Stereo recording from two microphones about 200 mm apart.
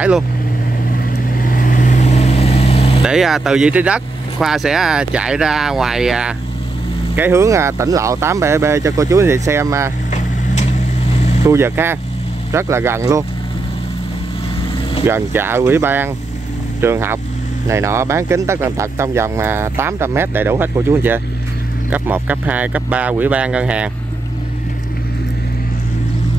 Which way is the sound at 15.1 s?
10° right (ahead or behind).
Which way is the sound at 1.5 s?
45° left (ahead or behind).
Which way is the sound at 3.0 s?
5° right (ahead or behind).